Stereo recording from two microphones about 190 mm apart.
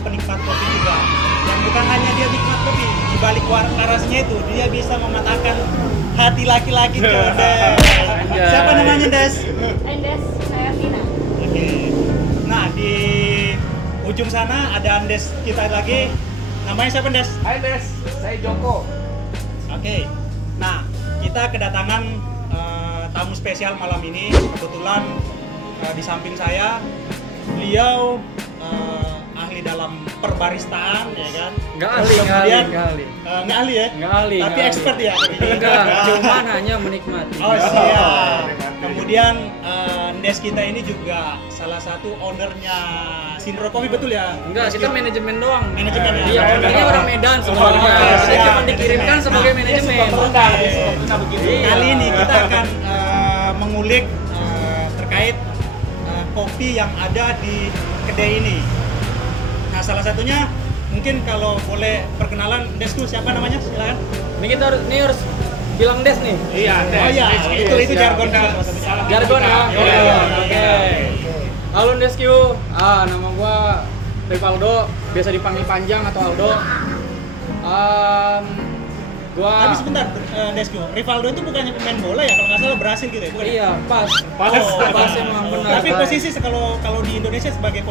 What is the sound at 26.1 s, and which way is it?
A man's voice, 45° right (ahead or behind).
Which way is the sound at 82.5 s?
35° right (ahead or behind).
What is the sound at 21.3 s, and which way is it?
Speech, 45° right (ahead or behind).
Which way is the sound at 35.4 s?
40° right (ahead or behind).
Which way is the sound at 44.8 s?
70° right (ahead or behind).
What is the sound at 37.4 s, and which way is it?
A man's voice, 40° right (ahead or behind).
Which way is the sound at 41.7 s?
45° right (ahead or behind).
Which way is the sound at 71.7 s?
70° right (ahead or behind).